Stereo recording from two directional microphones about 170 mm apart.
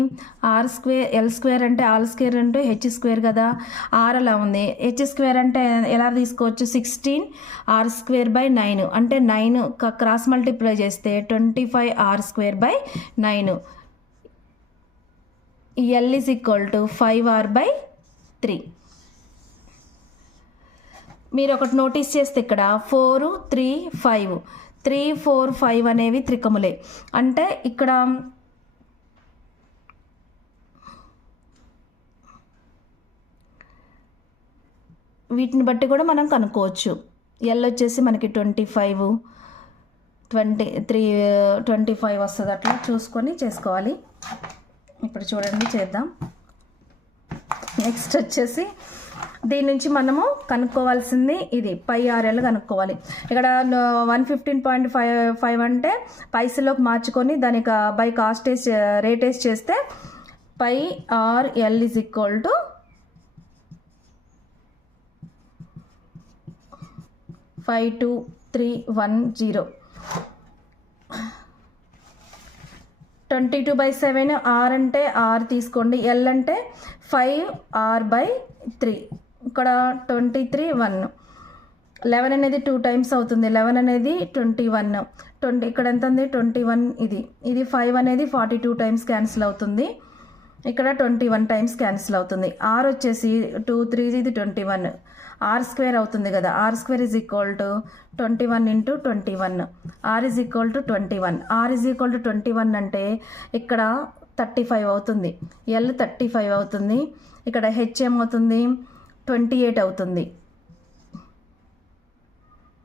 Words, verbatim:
Are square L square అంటే all square అంటే H square కదా, ఆర్ అలా ఉంది. హెచ్ స్క్వేర్ అంటే ఎలా తీసుకోవచ్చు, sixteen are square by nine అంటే నైన్ క్రాస్ మల్టిప్లై చేస్తే twenty five are square by nine. L is equal to five are by three. మీరు ఒకటి నోటీస్ చేస్తే ఇక్కడ four three five three four five అనేవి త్రికములే. అంటే ఇక్కడ వీటిని బట్టి కూడా మనం కనుక్కోవచ్చు. ఎల్ వచ్చేసి మనకి twenty five twenty three twenty five వస్తుంది, అట్లా చూసుకొని చేసుకోవాలి. ఇప్పుడు చూడండి చేద్దాం. నెక్స్ట్ వచ్చేసి దీని నుంచి మనము కనుక్కోవాల్సింది ఇది పై ఆర్ఎల్ కనుక్కోవాలి. ఇక్కడ one fifteen point five five అంటే పైసలోకి మార్చుకొని దానికి బై కాస్టేజ్ రేటేజ్ చేస్తే పై RL is equal to five two three one zero. Twenty two by seven are అంటే ఆర్ తీసుకోండి, ఎల్ అంటే ఫైవ్ ఆర్ బై త్రీ. ఇక్కడ ట్వంటీ త్రీ వన్ లెవెన్ అనేది టూ టైమ్స్ అవుతుంది, లెవెన్ అనేది ట్వంటీ వన్ ట్వంటీ ఇక్కడ ఎంత ఉంది ట్వంటీ వన్. ఇది ఇది ఫైవ్ అనేది ఫార్టీ టూ టైమ్స్ క్యాన్సిల్ అవుతుంది, ఇక్కడ ట్వంటీ వన్ టైమ్స్ క్యాన్సిల్ అవుతుంది. ఆర్ వచ్చేసి టూ త్రీ ఇది ట్వంటీ వన్ ఆర్ స్క్వేర్ అవుతుంది కదా, are square is equal to twenty one into twenty one or is equal to twenty one or is equal to twenty one అంటే ఇక్కడ thirty five అవుతుంది, L thirty five అవుతుంది, ఇక్కడ H ఏమవుతుంది twenty eight అవుతుంది.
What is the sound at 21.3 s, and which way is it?
Speech, 35° left (ahead or behind).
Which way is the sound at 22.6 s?
40° left (ahead or behind).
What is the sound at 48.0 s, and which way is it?
Speech, 20° left (ahead or behind).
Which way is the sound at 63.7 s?
10° right (ahead or behind).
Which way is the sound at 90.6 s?
20° left (ahead or behind).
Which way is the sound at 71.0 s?
20° left (ahead or behind).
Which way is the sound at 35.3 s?
40° left (ahead or behind).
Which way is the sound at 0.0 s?
50° left (ahead or behind).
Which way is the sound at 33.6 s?
35° left (ahead or behind).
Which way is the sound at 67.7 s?
25° left (ahead or behind).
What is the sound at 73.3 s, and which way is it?
A woman's voice, 25° left (ahead or behind).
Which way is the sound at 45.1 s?
20° left (ahead or behind).